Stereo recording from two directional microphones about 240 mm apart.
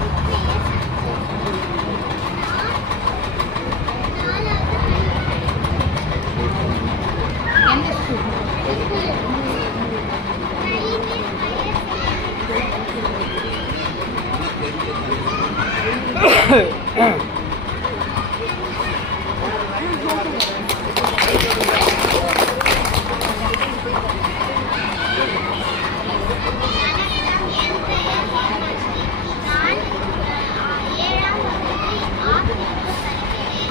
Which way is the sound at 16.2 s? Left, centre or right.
Right.